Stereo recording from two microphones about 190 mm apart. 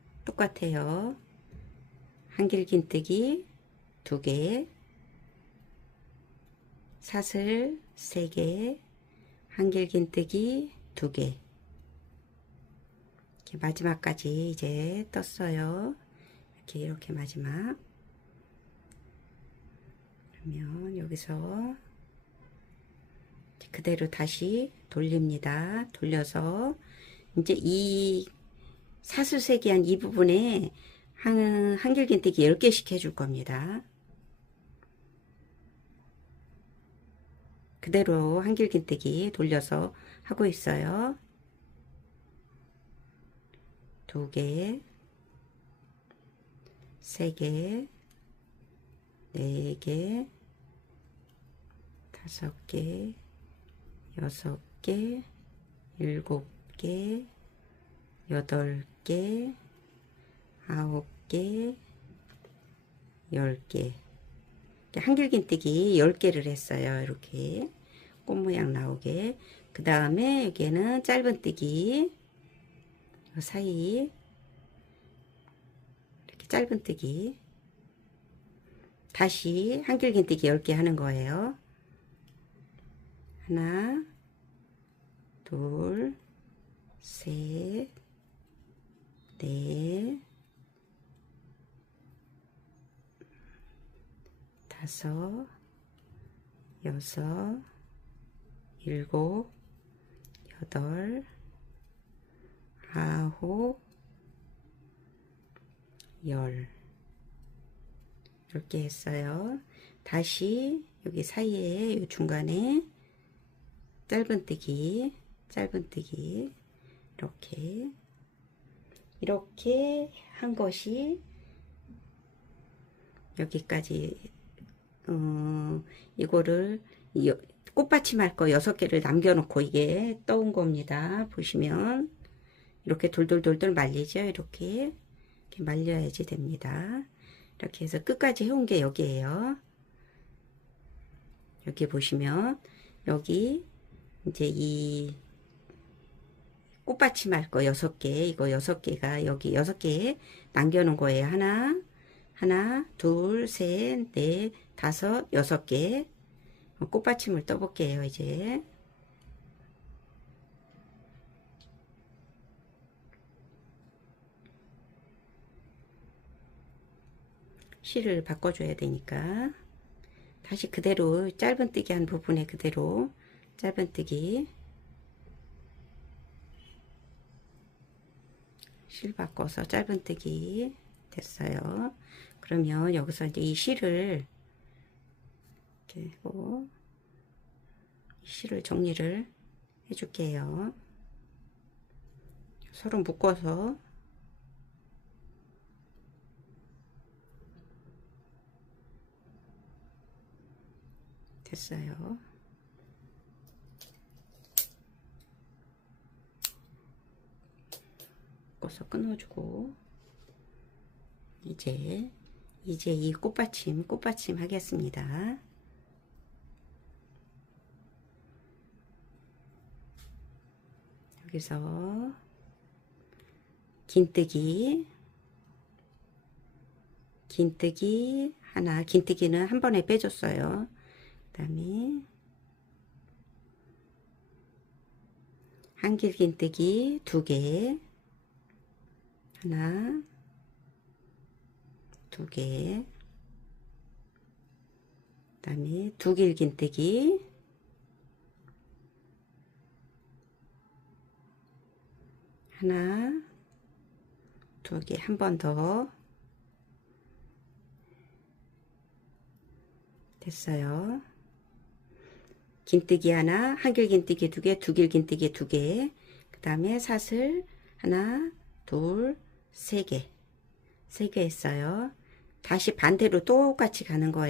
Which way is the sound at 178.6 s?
60° left (ahead or behind).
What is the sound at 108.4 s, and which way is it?
Speech, 60° left (ahead or behind).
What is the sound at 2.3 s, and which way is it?
Speech, 55° left (ahead or behind).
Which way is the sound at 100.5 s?
60° left (ahead or behind).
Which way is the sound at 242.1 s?
60° left (ahead or behind).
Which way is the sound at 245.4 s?
60° left (ahead or behind).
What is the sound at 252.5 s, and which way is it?
Speech, 60° left (ahead or behind).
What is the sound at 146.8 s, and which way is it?
Speech, 60° left (ahead or behind).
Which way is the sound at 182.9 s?
60° left (ahead or behind).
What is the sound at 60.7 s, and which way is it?
Speech, 55° left (ahead or behind).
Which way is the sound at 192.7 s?
60° left (ahead or behind).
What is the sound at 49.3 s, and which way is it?
Speech, 60° left (ahead or behind).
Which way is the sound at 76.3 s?
60° left (ahead or behind).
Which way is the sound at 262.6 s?
55° left (ahead or behind).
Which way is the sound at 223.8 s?
60° left (ahead or behind).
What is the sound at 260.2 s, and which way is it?
Speech, 55° left (ahead or behind).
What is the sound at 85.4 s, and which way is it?
Speech, 60° left (ahead or behind).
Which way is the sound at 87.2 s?
60° left (ahead or behind).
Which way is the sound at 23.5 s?
55° left (ahead or behind).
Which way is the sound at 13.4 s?
60° left (ahead or behind).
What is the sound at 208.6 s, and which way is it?
Speech, 60° left (ahead or behind).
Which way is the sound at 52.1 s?
60° left (ahead or behind).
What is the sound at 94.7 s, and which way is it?
Speech, 60° left (ahead or behind).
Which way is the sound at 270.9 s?
60° left (ahead or behind).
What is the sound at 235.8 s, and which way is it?
Speech, 60° left (ahead or behind).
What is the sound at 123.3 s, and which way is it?
Speech, 55° left (ahead or behind).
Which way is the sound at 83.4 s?
60° left (ahead or behind).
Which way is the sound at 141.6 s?
55° left (ahead or behind).